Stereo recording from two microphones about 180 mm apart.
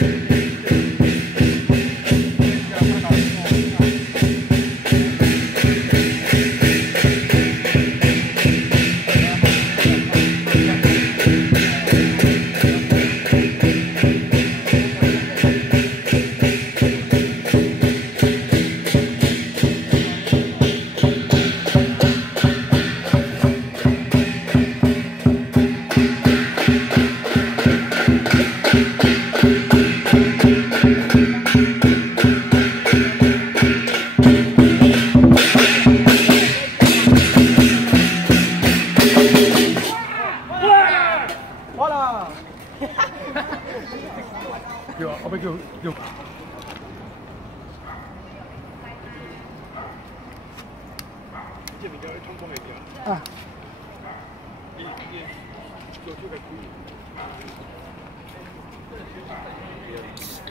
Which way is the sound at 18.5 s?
55° right (ahead or behind).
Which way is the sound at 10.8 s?
55° right (ahead or behind).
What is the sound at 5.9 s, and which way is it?
Music, 55° right (ahead or behind).